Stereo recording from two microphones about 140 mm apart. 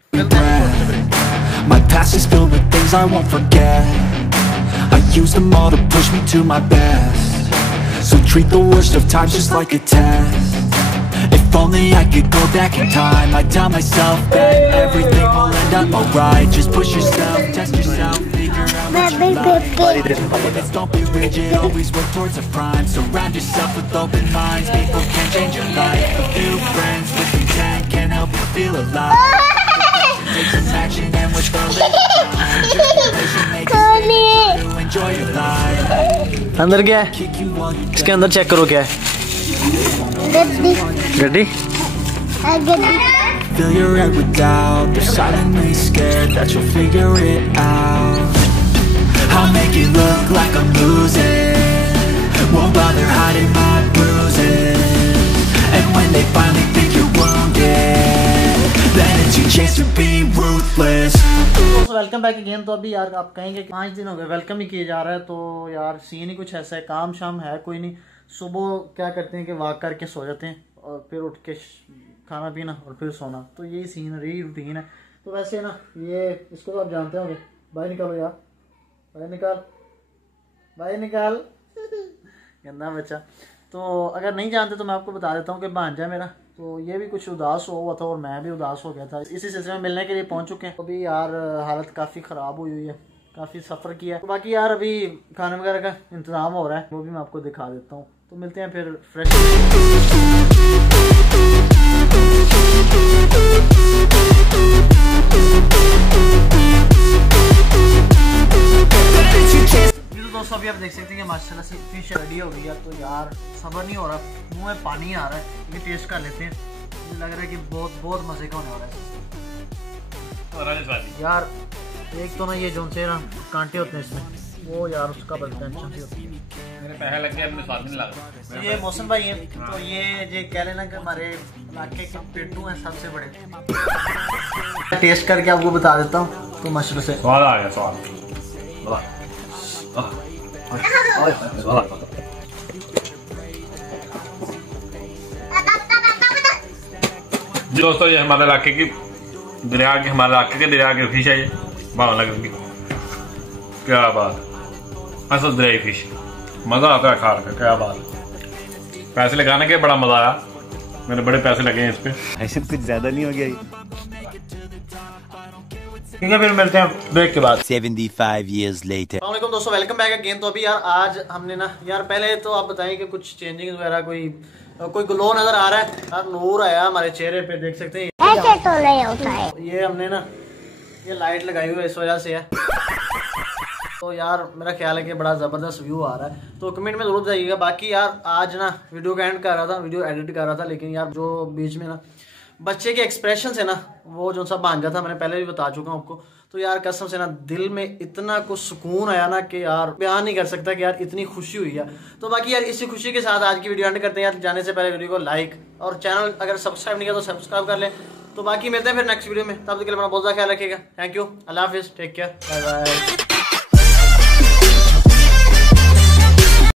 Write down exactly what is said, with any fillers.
My past is filled with things I won't forget. I used them all to push me to my best. So treat the worst of times just like a test. If only I could go back in time, I'd tell myself that everything will end up alright. Just push yourself, test yourself, figure out what you like. Limits, don't be rigid, always work towards a prime. Surround yourself with open minds, people can change your life. A few friends with intent can help you feel alive. Take some action and with a little time, just make it to enjoy your life. अंदर क्या है? इसके अंदर check करो क्या है? गड्डी गड्डी Fill your head with doubt. They're silently scared that you'll figure it out. I'll make it look like I'm losing, won't bother hiding my bruises. And when they finally think you're wounded, then it's your chance to be ruthless. Welcome back again. तो अभी यार आप कहेंगे कि पाँच दिन हो गए वेलकम ही किया जा रहा है, तो यार सीन ही कुछ ऐसा है, काम शाम है कोई नहीं। सुबह क्या करते हैं कि वॉक करके सो जाते हैं और फिर उठ के खाना पीना और फिर सोना, तो यही सीन रही रूटीन है। तो वैसे ना ये इसको तो आप जानते होंगे। भाई निकालो यार, भाई निकाल, भाई निकाल गंदा बच्चा। तो अगर नहीं जानते तो मैं आपको बता देता हूँ कि भांजा मेरा, तो ये भी कुछ उदास हुआ था और मैं भी उदास हो गया था। इसी सिलसिले में मिलने के लिए पहुँच चुके हैं। अभी यार हालत काफ़ी ख़राब हुई हुई है, काफ़ी सफ़र किया। तो बाकी यार अभी खाने वगैरह का इंतज़ाम हो रहा है, वो भी मैं आपको दिखा देता हूँ। तो मिलते हैं फिर फ्रेश। दोस्तों अभी आप देख सकते हैं कि माशाल्लाह से फिश रेडी हो गई है। तो यार सब्र नहीं हो रहा, मुंह में पानी आ रहा है, ये टेस्ट कर लेते हैं। मुझे लग रहा है कि बहुत बहुत मज़े का होने वाला है यार। एक तो ना ये जो से ना कांटे होते हैं इसमें, वो यार उसका बनता है अच्छी होती है। मेरे पैसे लग गए, अपने स्वाद नहीं लगा। तो ये मौसम भाई है, तो ये जो कह लेना कि हमारे इलाके के पेटू हैं सबसे बड़े। टेस्ट करके आपको बता देता हूँ। तो माशाल्लाह से स्वाद आ गया, स्वाद जी दोस्तों, ये हमारे इलाके की दरिया के हमारे इलाके के दरिया की फिश है। ये बावन लग क्या बात, असल दरियाई फिश, मज़ा आता है खा कर, क्या बात। पैसे लगाने के बड़ा मज़ा आया, मेरे बड़े पैसे लगे हैं इस पे। ऐसे कुछ ज़्यादा नहीं हो गया ये। ठीक है, फिर मिलते हैं ब्रेक के बाद। पचहत्तर years later। अस्सलाम वालेकुम दोस्तों, वेलकम बैक अगेन। तो अभी यार आज हमने ना यार पहले तो आप बताएं कि कुछ चेंजिंग वगैरह, कोई कोई ग्लो नजर आ रहा है यार, नूर आया हमारे चेहरे पे, देख सकते हैं। ऐसे तो नहीं होता है। ये हमने ना ये लाइट लगाई हुई है, इस वजह से है। तो यार मेरा ख्याल है कि बड़ा ज़बरदस्त व्यू आ रहा है, तो कमेंट में जरूर बताइएगा। बाकी यार आज ना वीडियो का एंड कर रहा था, वीडियो एडिट कर रहा था, लेकिन यार जो बीच में ना बच्चे के एक्सप्रेशन है ना, वो जो सा भांजा था, मैंने पहले भी बता चुका हूँ आपको। तो यार कसम से ना दिल में इतना कुछ सुकून आया ना कि यार बयान नहीं कर सकता कि यार इतनी खुशी हुई है। तो बाकी यार इसी खुशी के साथ आज की वीडियो एंड करते हैं। यार जाने से पहले वीडियो को लाइक और चैनल अगर सब्सक्राइब नहीं किया तो सब्सक्राइब कर लें। तो बाकी मिलते हैं फिर नेक्स्ट वीडियो में, तब तक के लिए अपना बहुत ज़्यादा ख्याल रखिएगा। थैंक यू, अल्लाह हाफिज़, टेक केयर, बाय बाय।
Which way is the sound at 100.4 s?
Centre (ahead or behind).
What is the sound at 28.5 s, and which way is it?
Music, centre (ahead or behind).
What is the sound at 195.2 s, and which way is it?
Speech, 5° left (ahead or behind).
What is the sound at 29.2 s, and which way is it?
Children playing, 15° right (ahead or behind).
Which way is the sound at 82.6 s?
5° right (ahead or behind).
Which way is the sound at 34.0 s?
10° right (ahead or behind).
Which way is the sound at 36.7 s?
30° right (ahead or behind).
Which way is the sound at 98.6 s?
5° right (ahead or behind).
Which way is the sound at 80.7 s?
15° right (ahead or behind).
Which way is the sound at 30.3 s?
Centre (ahead or behind).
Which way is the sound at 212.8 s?
5° right (ahead or behind).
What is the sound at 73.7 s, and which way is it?
Speech, 20° right (ahead or behind).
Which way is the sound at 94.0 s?
10° right (ahead or behind).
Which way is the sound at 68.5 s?
15° right (ahead or behind).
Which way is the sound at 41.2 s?
15° right (ahead or behind).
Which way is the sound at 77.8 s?
20° right (ahead or behind).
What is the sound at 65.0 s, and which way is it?
Speech, 10° right (ahead or behind).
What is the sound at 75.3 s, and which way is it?
Speech, 20° right (ahead or behind).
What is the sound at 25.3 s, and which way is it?
Music, centre (ahead or behind).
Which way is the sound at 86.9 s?
10° right (ahead or behind).